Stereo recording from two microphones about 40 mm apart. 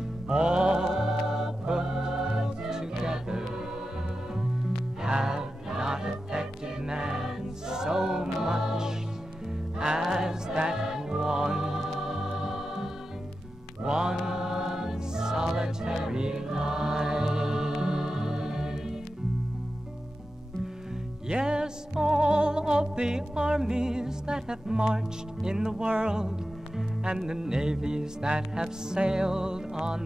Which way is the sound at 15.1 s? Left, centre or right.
Centre.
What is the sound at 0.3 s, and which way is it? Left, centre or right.
Music, right.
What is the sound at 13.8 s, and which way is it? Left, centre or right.
Mantra, centre.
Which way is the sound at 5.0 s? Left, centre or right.
Centre.